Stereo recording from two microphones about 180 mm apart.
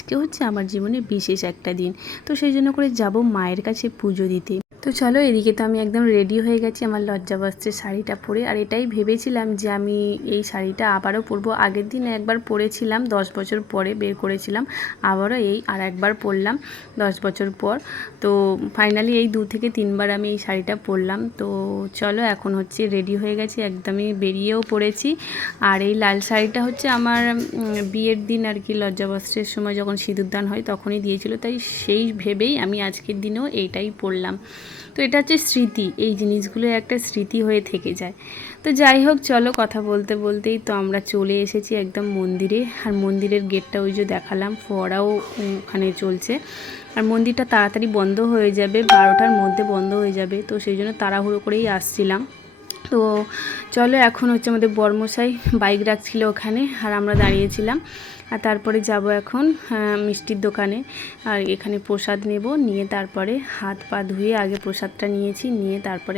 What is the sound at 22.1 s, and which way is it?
A woman's voice, 10° left (ahead or behind).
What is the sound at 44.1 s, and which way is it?
Speech, 15° left (ahead or behind).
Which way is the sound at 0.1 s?
15° left (ahead or behind).